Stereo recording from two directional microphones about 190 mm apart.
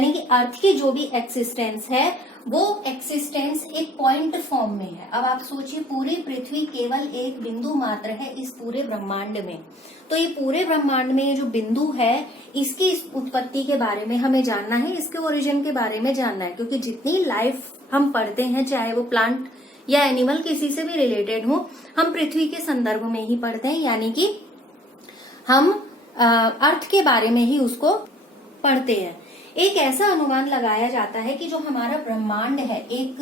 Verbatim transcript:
यानी कि अर्थ की जो भी एक्सिस्टेंस है वो एक्सिस्टेंस एक पॉइंट फॉर्म में है। अब आप सोचिए पूरी पृथ्वी केवल एक बिंदु मात्र है इस पूरे ब्रह्मांड में, तो ये पूरे ब्रह्मांड में ये जो बिंदु है इसकी उत्पत्ति के बारे में हमें जानना है, इसके ओरिजिन के बारे में जानना है, क्योंकि जितनी लाइफ हम पढ़ते हैं चाहे वो प्लांट या एनिमल किसी से भी रिलेटेड हो, हम पृथ्वी के संदर्भ में ही पढ़ते हैं, यानी कि हम अर्थ के बारे में ही उसको पढ़ते हैं। एक ऐसा अनुमान लगाया जाता है कि जो हमारा ब्रह्मांड है एक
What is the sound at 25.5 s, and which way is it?
A woman's voice, 20° left (ahead or behind).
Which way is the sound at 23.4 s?
15° left (ahead or behind).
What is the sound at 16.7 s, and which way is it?
A woman's voice, 15° left (ahead or behind).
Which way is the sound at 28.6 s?
35° left (ahead or behind).